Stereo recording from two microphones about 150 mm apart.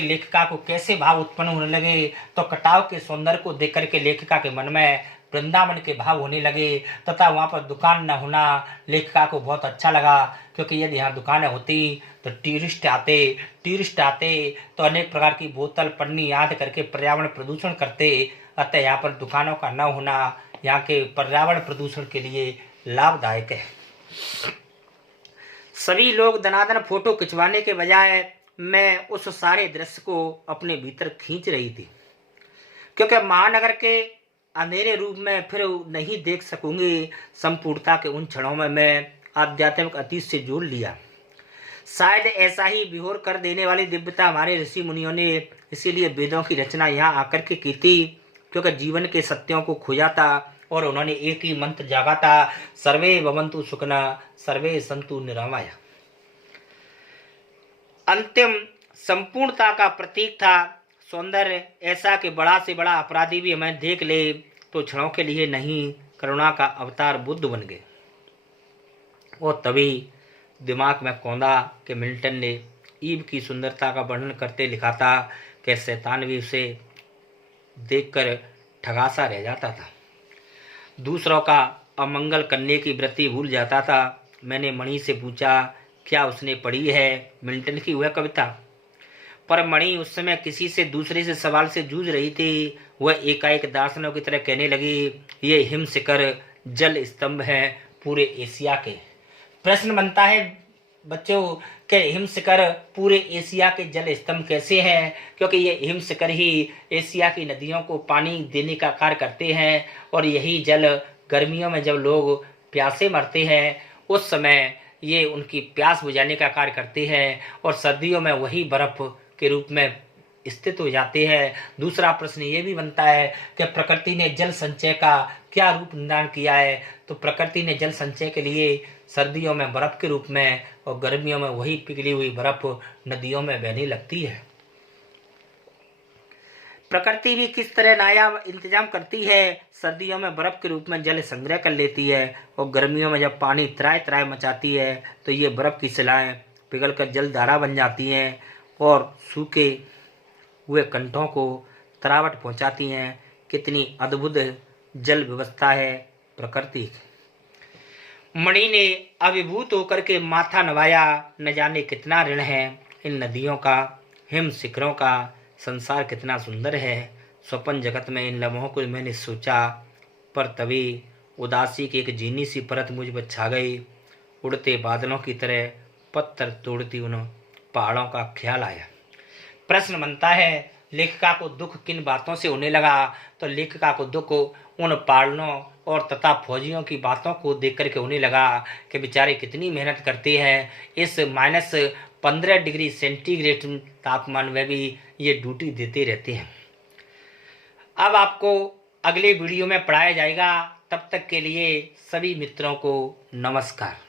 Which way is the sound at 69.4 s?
15° right (ahead or behind).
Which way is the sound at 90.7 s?
10° right (ahead or behind).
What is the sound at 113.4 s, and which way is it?
Speech, 10° right (ahead or behind).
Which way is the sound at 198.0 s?
10° right (ahead or behind).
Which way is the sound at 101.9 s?
10° right (ahead or behind).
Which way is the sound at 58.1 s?
10° right (ahead or behind).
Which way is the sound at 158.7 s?
5° right (ahead or behind).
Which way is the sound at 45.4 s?
20° right (ahead or behind).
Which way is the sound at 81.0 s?
5° right (ahead or behind).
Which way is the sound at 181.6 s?
5° right (ahead or behind).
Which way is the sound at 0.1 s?
15° right (ahead or behind).